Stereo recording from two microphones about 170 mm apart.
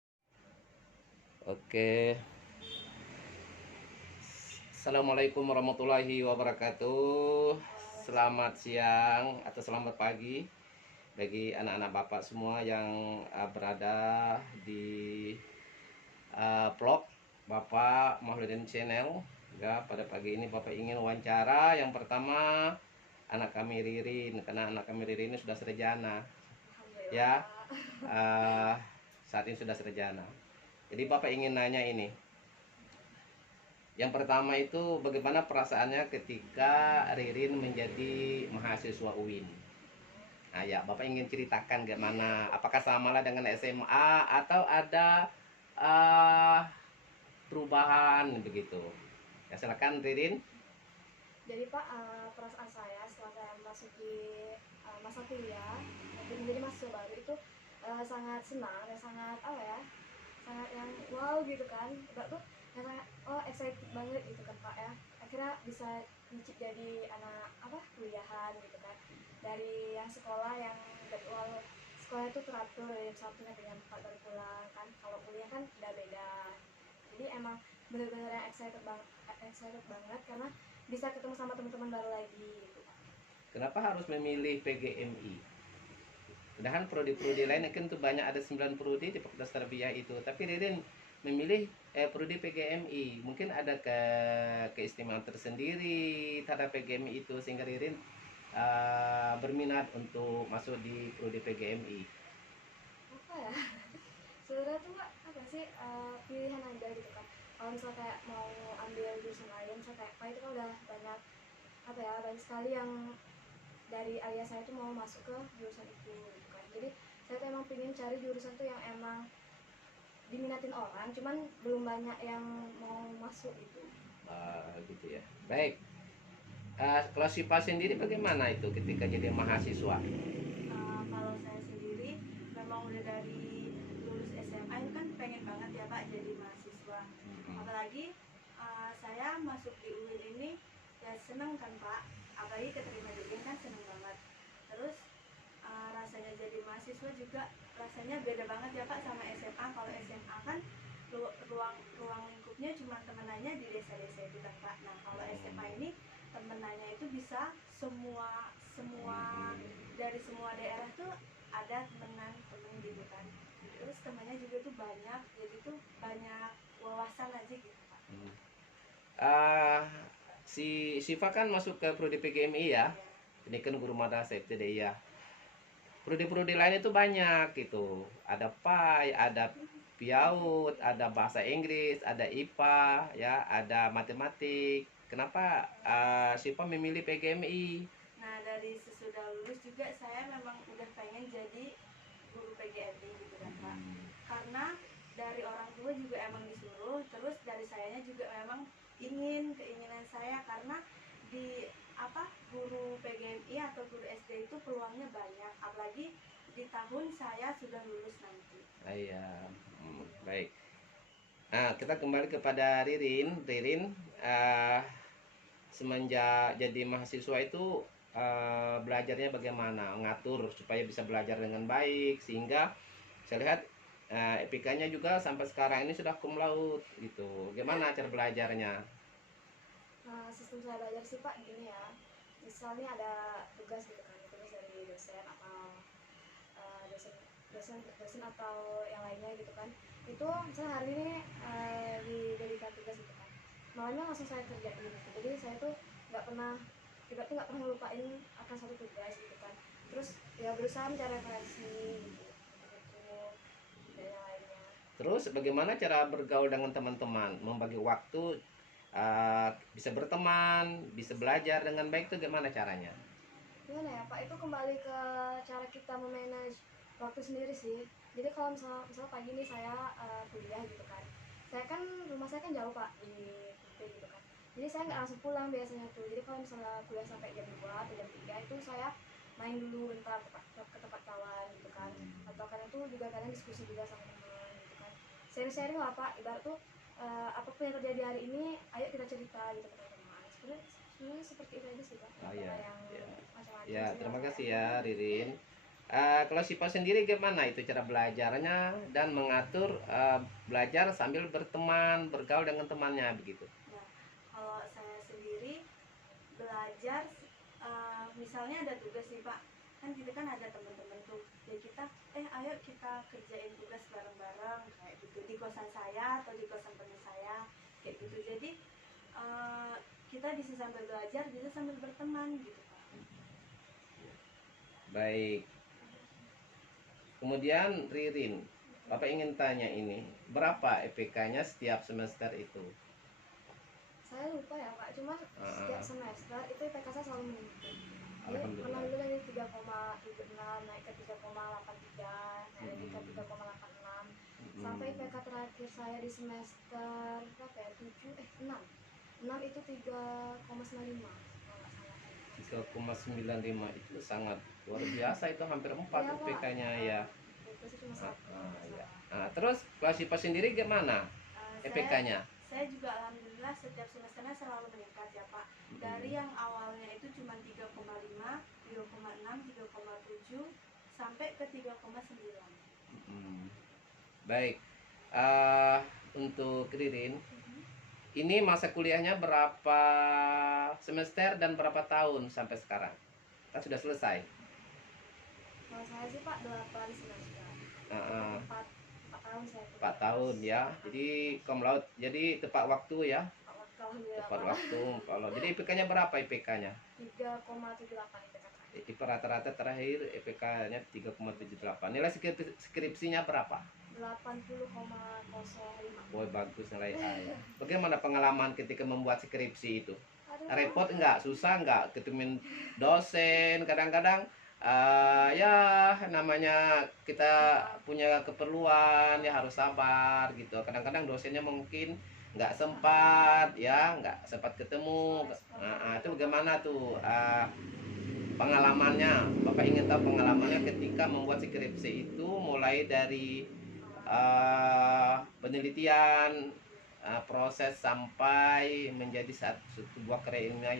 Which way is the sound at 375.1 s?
55° left (ahead or behind).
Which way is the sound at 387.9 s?
60° left (ahead or behind).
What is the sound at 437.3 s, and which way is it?
Speech, 60° left (ahead or behind).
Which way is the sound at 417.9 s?
60° left (ahead or behind).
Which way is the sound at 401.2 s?
55° left (ahead or behind).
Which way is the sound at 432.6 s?
60° left (ahead or behind).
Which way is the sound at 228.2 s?
55° left (ahead or behind).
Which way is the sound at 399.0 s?
55° left (ahead or behind).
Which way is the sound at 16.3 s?
55° left (ahead or behind).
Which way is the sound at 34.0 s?
55° left (ahead or behind).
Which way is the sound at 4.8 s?
60° left (ahead or behind).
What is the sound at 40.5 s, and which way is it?
Speech, 60° left (ahead or behind).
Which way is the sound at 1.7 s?
55° left (ahead or behind).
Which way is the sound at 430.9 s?
65° left (ahead or behind).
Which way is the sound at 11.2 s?
55° left (ahead or behind).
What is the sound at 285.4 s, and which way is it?
A woman's voice, 20° left (ahead or behind).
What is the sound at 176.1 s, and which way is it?
Speech, 55° left (ahead or behind).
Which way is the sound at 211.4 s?
55° left (ahead or behind).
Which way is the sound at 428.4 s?
60° left (ahead or behind).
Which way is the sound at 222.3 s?
50° left (ahead or behind).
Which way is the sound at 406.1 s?
45° left (ahead or behind).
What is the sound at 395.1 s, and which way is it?
Speech, 55° left (ahead or behind).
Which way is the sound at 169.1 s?
60° left (ahead or behind).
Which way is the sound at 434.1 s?
65° left (ahead or behind).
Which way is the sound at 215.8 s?
55° left (ahead or behind).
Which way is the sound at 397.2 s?
15° left (ahead or behind).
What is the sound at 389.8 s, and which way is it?
Speech, 60° left (ahead or behind).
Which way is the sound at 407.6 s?
60° left (ahead or behind).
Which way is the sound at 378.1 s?
55° left (ahead or behind).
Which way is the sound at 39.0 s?
55° left (ahead or behind).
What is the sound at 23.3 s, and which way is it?
Speech, 55° left (ahead or behind).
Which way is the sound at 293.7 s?
55° left (ahead or behind).